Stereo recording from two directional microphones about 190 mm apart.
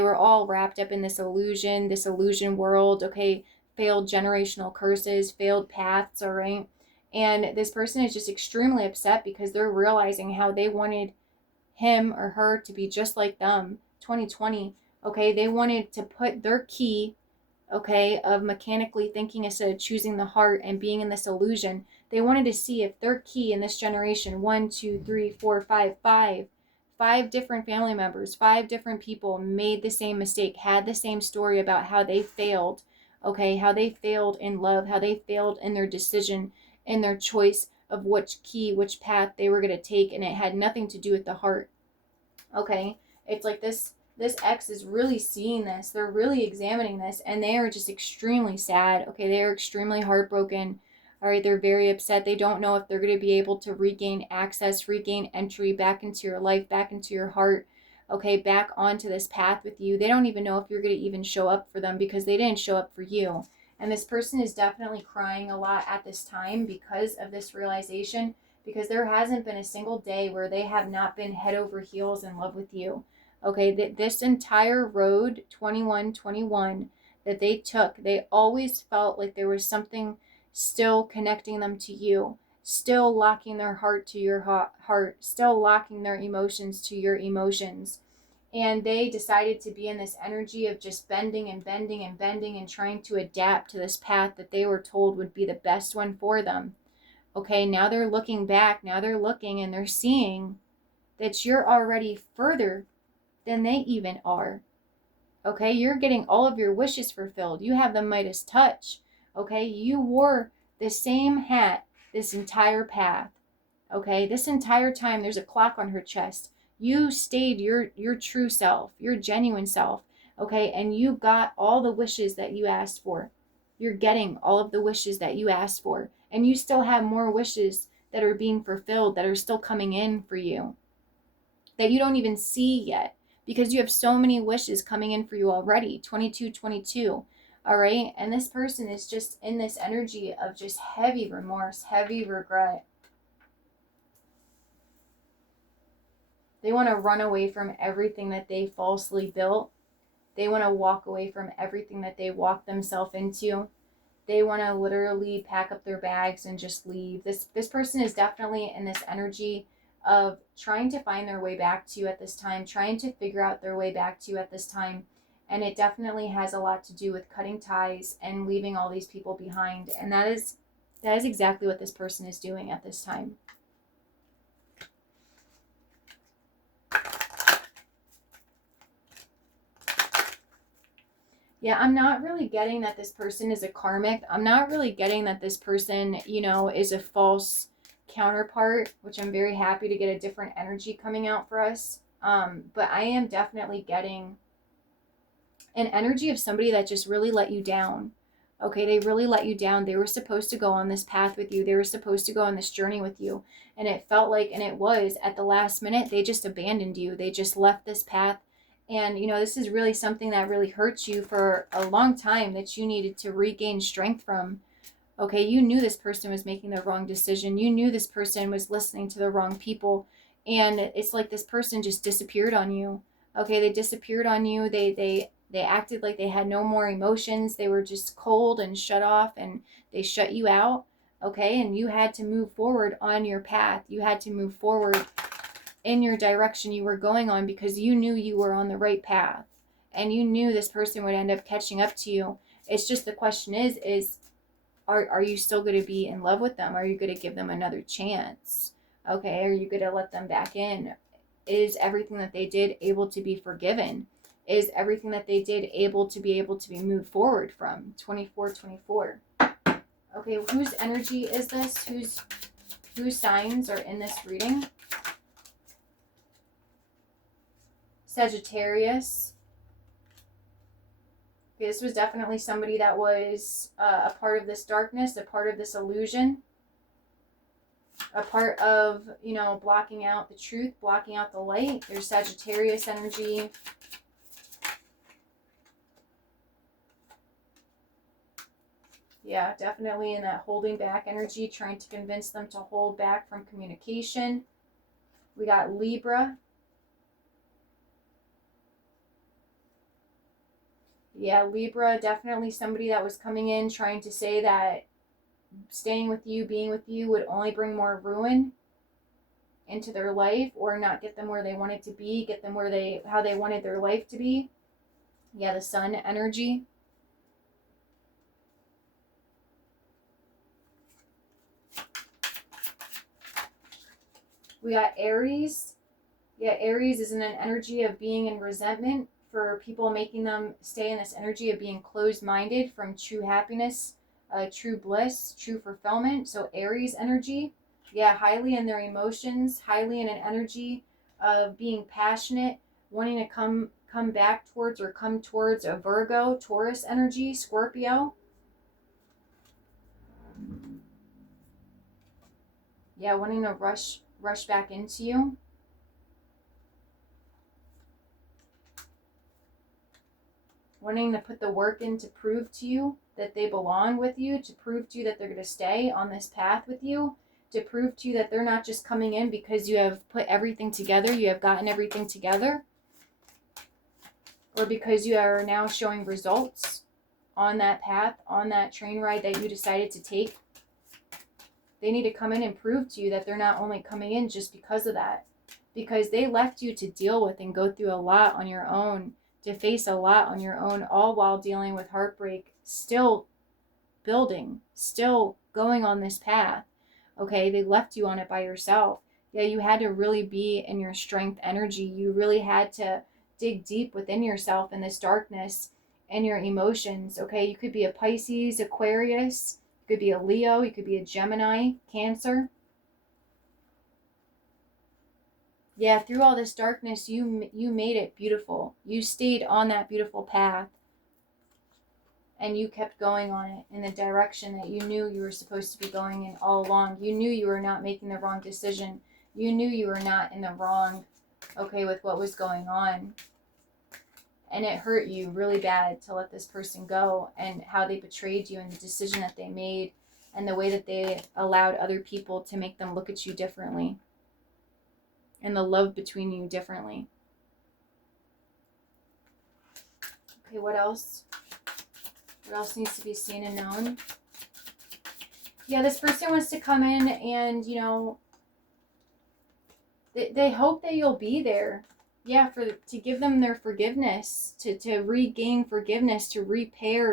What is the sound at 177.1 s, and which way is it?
Crushing, 10° right (ahead or behind).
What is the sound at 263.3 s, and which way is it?
Speech, 25° right (ahead or behind).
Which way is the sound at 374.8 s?
25° right (ahead or behind).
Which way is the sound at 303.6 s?
25° right (ahead or behind).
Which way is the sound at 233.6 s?
35° right (ahead or behind).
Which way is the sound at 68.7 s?
20° right (ahead or behind).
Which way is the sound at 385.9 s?
25° right (ahead or behind).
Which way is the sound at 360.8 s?
40° right (ahead or behind).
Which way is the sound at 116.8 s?
30° right (ahead or behind).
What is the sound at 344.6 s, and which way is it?
Speech, 30° right (ahead or behind).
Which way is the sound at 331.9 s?
25° right (ahead or behind).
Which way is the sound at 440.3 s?
25° right (ahead or behind).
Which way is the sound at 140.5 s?
20° right (ahead or behind).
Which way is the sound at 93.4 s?
25° right (ahead or behind).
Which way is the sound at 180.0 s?
10° right (ahead or behind).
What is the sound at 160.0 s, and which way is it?
Speech, 25° right (ahead or behind).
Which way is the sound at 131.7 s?
30° right (ahead or behind).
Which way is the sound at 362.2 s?
25° right (ahead or behind).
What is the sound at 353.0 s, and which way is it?
Speech, 20° right (ahead or behind).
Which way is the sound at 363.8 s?
30° right (ahead or behind).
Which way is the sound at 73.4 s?
30° right (ahead or behind).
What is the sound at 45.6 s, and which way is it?
Speech, 25° right (ahead or behind).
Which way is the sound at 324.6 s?
25° right (ahead or behind).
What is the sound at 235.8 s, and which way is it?
Speech, 35° right (ahead or behind).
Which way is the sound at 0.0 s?
30° right (ahead or behind).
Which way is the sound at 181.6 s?
25° right (ahead or behind).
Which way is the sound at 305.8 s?
30° right (ahead or behind).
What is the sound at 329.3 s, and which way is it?
Speech, 30° right (ahead or behind).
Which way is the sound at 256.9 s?
30° right (ahead or behind).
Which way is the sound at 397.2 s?
35° right (ahead or behind).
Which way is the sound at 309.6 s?
30° right (ahead or behind).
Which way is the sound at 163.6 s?
25° right (ahead or behind).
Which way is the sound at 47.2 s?
25° right (ahead or behind).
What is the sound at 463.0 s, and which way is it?
Speech, 30° right (ahead or behind).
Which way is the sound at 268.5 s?
35° right (ahead or behind).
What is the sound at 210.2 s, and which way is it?
Speech, 30° right (ahead or behind).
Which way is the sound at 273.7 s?
30° right (ahead or behind).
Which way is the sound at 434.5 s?
25° right (ahead or behind).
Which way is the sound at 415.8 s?
35° right (ahead or behind).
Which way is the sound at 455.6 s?
30° right (ahead or behind).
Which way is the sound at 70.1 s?
25° right (ahead or behind).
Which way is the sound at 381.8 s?
30° right (ahead or behind).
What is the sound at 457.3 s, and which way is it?
Speech, 30° right (ahead or behind).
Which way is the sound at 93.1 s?
25° right (ahead or behind).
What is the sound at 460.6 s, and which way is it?
Speech, 30° right (ahead or behind).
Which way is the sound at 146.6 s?
25° right (ahead or behind).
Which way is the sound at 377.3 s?
25° right (ahead or behind).